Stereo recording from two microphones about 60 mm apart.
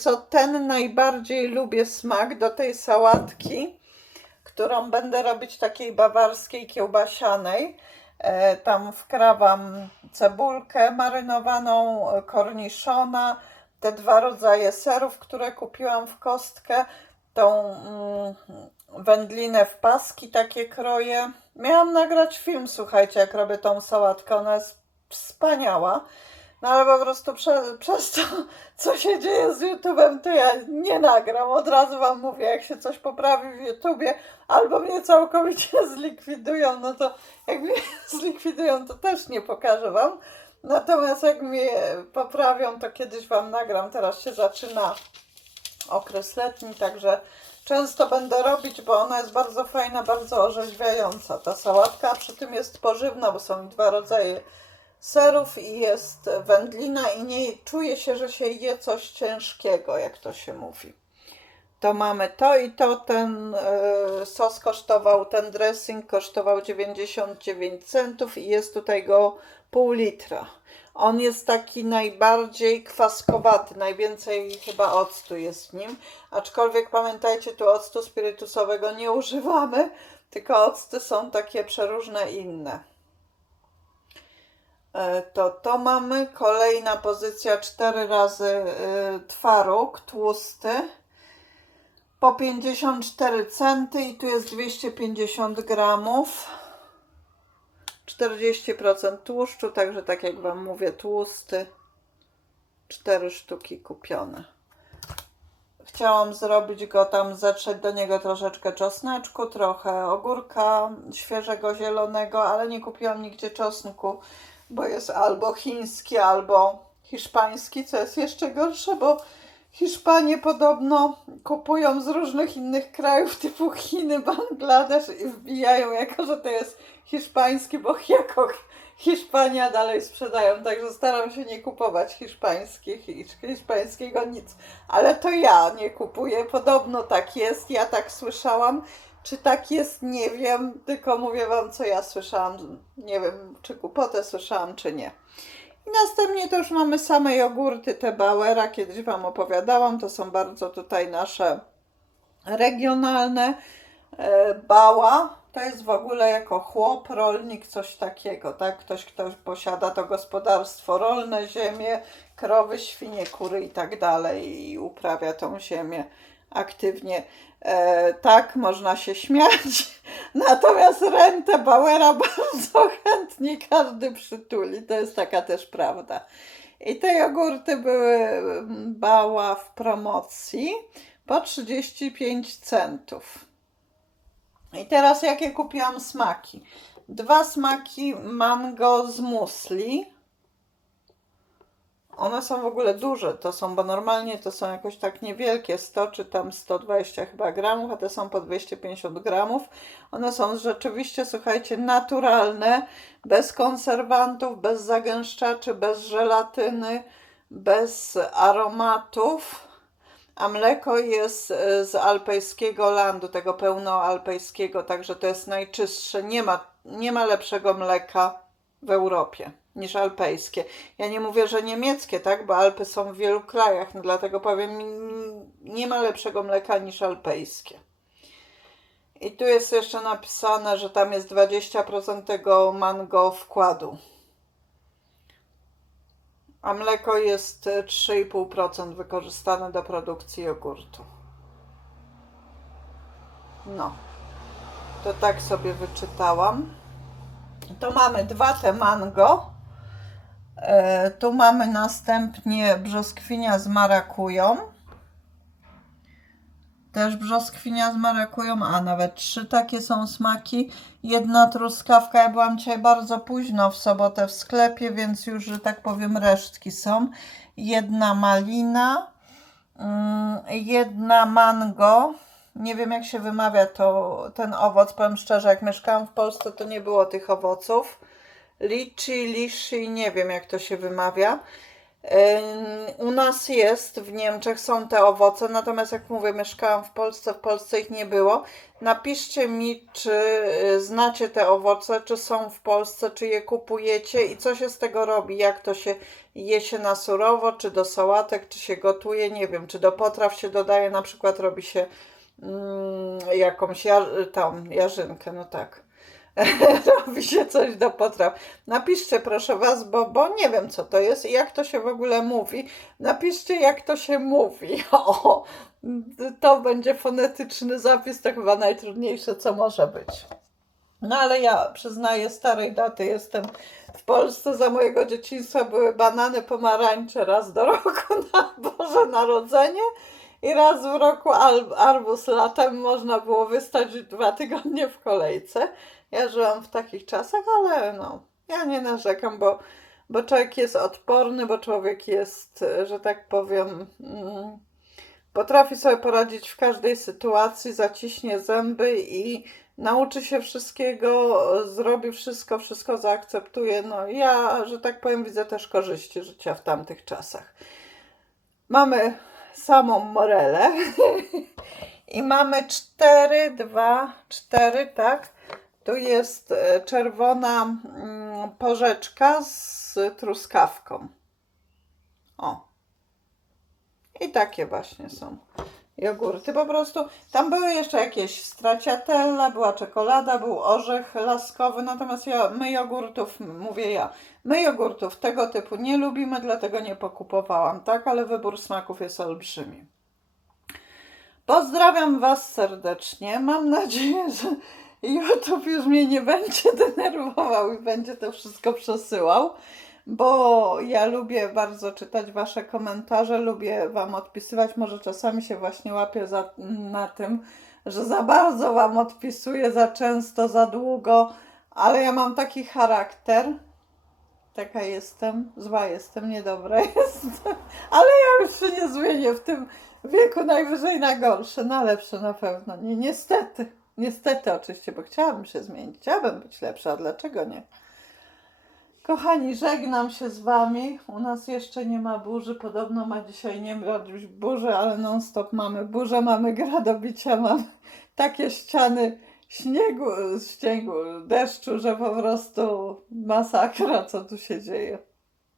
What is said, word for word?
co ten najbardziej lubię smak do tej sałatki, którą będę robić takiej bawarskiej kiełbasianej. E, tam wkrawam cebulkę marynowaną, korniszona, te dwa rodzaje serów, które kupiłam w kostkę, tą mm, wędlinę w paski takie kroję. Miałam nagrać film, słuchajcie, jak robię tą sałatkę, ona jest wspaniała. No ale po prostu przez, przez to, co się dzieje z YouTube'em, to ja nie nagram. Od razu wam mówię, jak się coś poprawi w YouTubie, albo mnie całkowicie zlikwidują, no to jak mnie zlikwidują, to też nie pokażę wam. Natomiast jak mnie poprawią, to kiedyś wam nagram. Teraz się zaczyna okres letni, także często będę robić, bo ona jest bardzo fajna, bardzo orzeźwiająca ta sałatka, a przy tym jest pożywna, bo są dwa rodzaje serów i jest wędlina i nie czuje się, że się je coś ciężkiego, jak to się mówi. To mamy to i to, ten y, sos kosztował, ten dressing kosztował dziewięćdziesiąt dziewięć centów i jest tutaj go pół litra. On jest taki najbardziej kwaskowaty, najwięcej chyba octu jest w nim, aczkolwiek pamiętajcie, tu octu spirytusowego nie używamy, tylko octy są takie przeróżne inne. To to mamy, kolejna pozycja, cztery razy y, twaróg tłusty po pięćdziesiąt cztery centy i tu jest dwieście pięćdziesiąt gramów, czterdzieści procent tłuszczu, także tak jak wam mówię, tłusty, cztery sztuki kupione. Chciałam zrobić go tam, zatrzeć do niego troszeczkę czosneczku, trochę ogórka świeżego, zielonego, ale nie kupiłam nigdzie czosnku, bo jest albo chiński, albo hiszpański, co jest jeszcze gorsze, bo Hiszpanie podobno kupują z różnych innych krajów typu Chiny, Bangladesz i wbijają, jako że to jest hiszpański, bo jako Hiszpania dalej sprzedają, także staram się nie kupować hiszpańskich, hiszpańskiego nic, ale to ja nie kupuję, podobno tak jest, ja tak słyszałam. Czy tak jest, nie wiem, tylko mówię wam, co ja słyszałam. Nie wiem, czy głupotę słyszałam, czy nie. I następnie to już mamy same jogurty, te Bauera, kiedyś wam opowiadałam, to są bardzo tutaj nasze regionalne. Bała, to jest w ogóle jako chłop, rolnik, coś takiego, tak? Ktoś, kto posiada to gospodarstwo rolne, ziemię, krowy, świnie, kury i tak dalej i uprawia tą ziemię aktywnie. E, tak, można się śmiać, natomiast rentę Bauera bardzo chętnie każdy przytuli, to jest taka też prawda. I te jogurty były Bała w promocji po trzydzieści pięć centów. I teraz jakie kupiłam smaki? Dwa smaki mango z musli. One są w ogóle duże, to są, bo normalnie to są jakoś tak niewielkie, sto czy tam sto dwadzieścia chyba gramów, a te są po dwieście pięćdziesiąt gramów. One są rzeczywiście, słuchajcie, naturalne, bez konserwantów, bez zagęszczaczy, bez żelatyny, bez aromatów. A mleko jest z alpejskiego landu, tego pełnoalpejskiego, także to jest najczystsze. Nie ma, nie ma lepszego mleka w Europie niż alpejskie. Ja nie mówię, że niemieckie, tak, bo Alpy są w wielu krajach, no dlatego powiem, nie ma lepszego mleka niż alpejskie. I tu jest jeszcze napisane, że tam jest dwadzieścia procent tego mango wkładu. A mleko jest trzy i pół procent wykorzystane do produkcji jogurtu. No, to tak sobie wyczytałam. To mamy dwa te mango. E, tu mamy następnie brzoskwinia z marakują. Też brzoskwinia z marakują, a nawet trzy takie są smaki. Jedna truskawka. Ja byłam dzisiaj bardzo późno w sobotę w sklepie, więc już, że tak powiem, resztki są. Jedna malina, jedna mango. Nie wiem, jak się wymawia to, ten owoc. Powiem szczerze, jak mieszkałam w Polsce, to nie było tych owoców. Liczy, liszy, nie wiem, jak to się wymawia. U nas jest, w Niemczech są te owoce, natomiast jak mówię, mieszkałam w Polsce, w Polsce ich nie było. Napiszcie mi, czy znacie te owoce, czy są w Polsce, czy je kupujecie i co się z tego robi, jak to się je się na surowo, czy do sałatek, czy się gotuje, nie wiem, czy do potraw się dodaje, na przykład robi się mm, jakąś jar, tam jarzynkę, no tak. Robi się coś do potraw. Napiszcie proszę Was, bo, bo nie wiem co to jest i jak to się w ogóle mówi. Napiszcie jak to się mówi. O, to będzie fonetyczny zapis, to chyba najtrudniejsze co może być. No ale ja przyznaję, starej daty jestem w Polsce, za mojego dzieciństwa były banany, pomarańcze raz do roku na Boże Narodzenie. I raz w roku arbuz latem, można było wystać dwa tygodnie w kolejce. Ja żyłam w takich czasach, ale no, ja nie narzekam, bo, bo człowiek jest odporny, bo człowiek jest, że tak powiem, mm, potrafi sobie poradzić w każdej sytuacji, zaciśnie zęby i nauczy się wszystkiego, zrobi wszystko, wszystko zaakceptuje. No ja, że tak powiem, widzę też korzyści życia w tamtych czasach. Mamy samą morelę i mamy cztery, dwa, cztery, tak? Tu jest czerwona porzeczka z truskawką. O. I takie właśnie są jogurty. Po prostu tam były jeszcze jakieś stracciatella, była czekolada, był orzech laskowy. Natomiast ja, my jogurtów, mówię ja, my jogurtów tego typu nie lubimy, dlatego nie pokupowałam, tak? Ale wybór smaków jest olbrzymi. Pozdrawiam Was serdecznie. Mam nadzieję, że YouTube już mnie nie będzie denerwował i będzie to wszystko przesyłał, bo ja lubię bardzo czytać Wasze komentarze, lubię Wam odpisywać, może czasami się właśnie łapię za, na tym, że za bardzo Wam odpisuję, za często, za długo, ale ja mam taki charakter, taka jestem, zła jestem, niedobra jestem, ale ja już się nie zmienię w tym wieku, najwyżej na gorsze, na lepsze na pewno, nie, niestety. Niestety oczywiście, bo chciałabym się zmienić, chciałabym być lepsza, a dlaczego nie? Kochani, żegnam się z Wami. U nas jeszcze nie ma burzy, podobno ma dzisiaj nie być burzy, ale non stop mamy burzę, mamy gradobicia, mamy takie ściany śniegu, śniegu, deszczu, że po prostu masakra, co tu się dzieje.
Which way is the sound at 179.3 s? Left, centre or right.
Right.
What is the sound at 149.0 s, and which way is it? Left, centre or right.
Speech, right.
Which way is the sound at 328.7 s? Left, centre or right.
Centre.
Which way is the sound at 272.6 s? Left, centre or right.
Centre.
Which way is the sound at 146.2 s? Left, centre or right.
Right.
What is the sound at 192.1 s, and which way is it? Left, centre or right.
Speech, right.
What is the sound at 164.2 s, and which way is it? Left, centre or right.
Speech, right.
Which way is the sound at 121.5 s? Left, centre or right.
Right.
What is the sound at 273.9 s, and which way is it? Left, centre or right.
Speech, centre.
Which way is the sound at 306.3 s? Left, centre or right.
Right.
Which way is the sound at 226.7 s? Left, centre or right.
Right.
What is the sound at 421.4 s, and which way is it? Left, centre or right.
A woman's voice, right.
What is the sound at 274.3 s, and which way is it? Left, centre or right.
Speech, right.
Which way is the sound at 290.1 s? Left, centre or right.
Right.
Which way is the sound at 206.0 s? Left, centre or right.
Centre.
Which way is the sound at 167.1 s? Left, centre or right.
Right.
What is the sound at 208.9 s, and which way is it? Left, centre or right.
Speech, right.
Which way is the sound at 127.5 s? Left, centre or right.
Right.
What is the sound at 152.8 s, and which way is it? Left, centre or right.
Speech, right.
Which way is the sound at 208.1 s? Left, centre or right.
Right.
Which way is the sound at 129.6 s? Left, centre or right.
Right.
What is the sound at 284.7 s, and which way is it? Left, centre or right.
Speech, right.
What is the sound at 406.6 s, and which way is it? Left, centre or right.
A woman's voice, right.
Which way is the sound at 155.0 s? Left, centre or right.
Right.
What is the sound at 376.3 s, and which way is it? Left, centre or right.
A man's voice, right.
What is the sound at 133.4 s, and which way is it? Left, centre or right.
Speech, right.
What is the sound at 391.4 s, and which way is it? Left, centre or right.
Speech, right.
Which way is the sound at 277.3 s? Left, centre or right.
Centre.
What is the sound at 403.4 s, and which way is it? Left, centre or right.
A woman's voice, right.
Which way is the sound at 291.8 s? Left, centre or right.
Right.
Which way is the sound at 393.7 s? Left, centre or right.
Left.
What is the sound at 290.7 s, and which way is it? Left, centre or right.
Speech, right.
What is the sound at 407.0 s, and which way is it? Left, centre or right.
Speech, right.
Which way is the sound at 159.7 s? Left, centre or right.
Right.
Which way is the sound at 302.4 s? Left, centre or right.
Right.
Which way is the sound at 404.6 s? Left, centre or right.
Right.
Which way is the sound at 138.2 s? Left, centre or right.
Right.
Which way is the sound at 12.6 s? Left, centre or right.
Left.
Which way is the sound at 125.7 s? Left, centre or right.
Right.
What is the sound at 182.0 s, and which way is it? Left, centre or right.
Speech, centre.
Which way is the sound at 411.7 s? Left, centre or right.
Right.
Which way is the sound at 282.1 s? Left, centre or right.
Centre.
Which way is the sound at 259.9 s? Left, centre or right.
Left.